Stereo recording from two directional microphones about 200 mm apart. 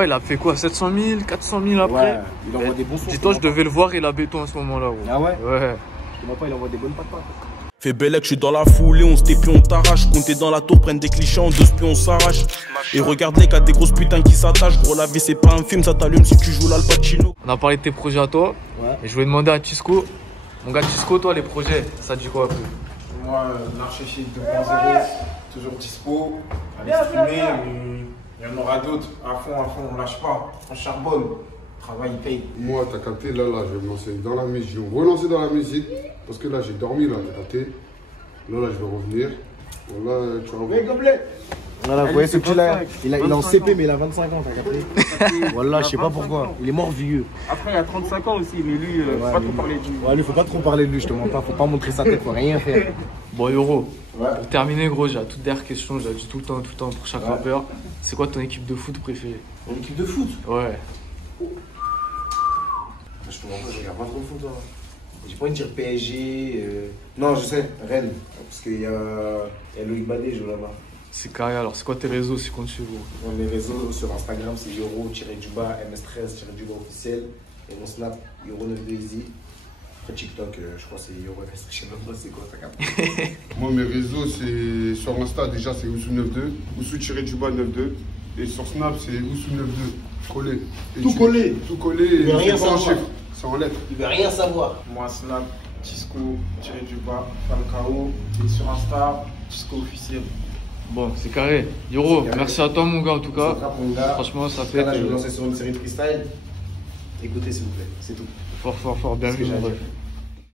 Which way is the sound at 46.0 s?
10° left (ahead or behind).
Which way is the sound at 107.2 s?
5° left (ahead or behind).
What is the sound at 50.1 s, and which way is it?
Speech, 30° right (ahead or behind).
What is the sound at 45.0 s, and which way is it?
Speech, 15° left (ahead or behind).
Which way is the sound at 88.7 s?
5° left (ahead or behind).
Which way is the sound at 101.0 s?
5° right (ahead or behind).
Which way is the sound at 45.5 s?
10° right (ahead or behind).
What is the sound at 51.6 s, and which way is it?
Speech, 10° left (ahead or behind).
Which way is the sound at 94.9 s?
5° left (ahead or behind).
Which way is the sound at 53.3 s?
5° left (ahead or behind).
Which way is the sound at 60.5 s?
Centre (ahead or behind).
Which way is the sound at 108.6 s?
5° right (ahead or behind).